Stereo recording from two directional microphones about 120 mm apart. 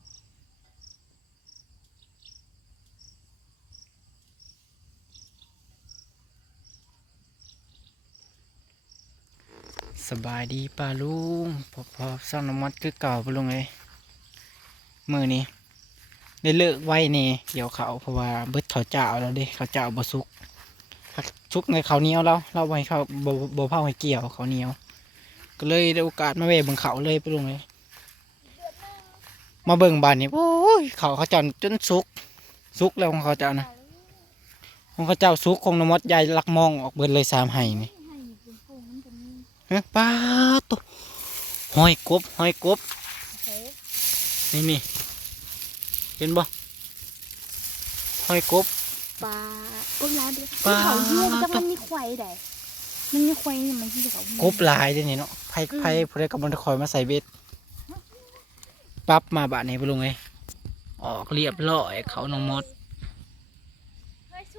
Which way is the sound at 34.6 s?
45° left (ahead or behind).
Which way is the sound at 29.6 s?
30° left (ahead or behind).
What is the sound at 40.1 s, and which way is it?
Speech, 55° left (ahead or behind).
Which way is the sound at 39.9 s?
35° left (ahead or behind).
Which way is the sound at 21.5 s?
40° left (ahead or behind).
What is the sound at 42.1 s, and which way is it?
Speech, 30° left (ahead or behind).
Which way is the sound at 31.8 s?
45° left (ahead or behind).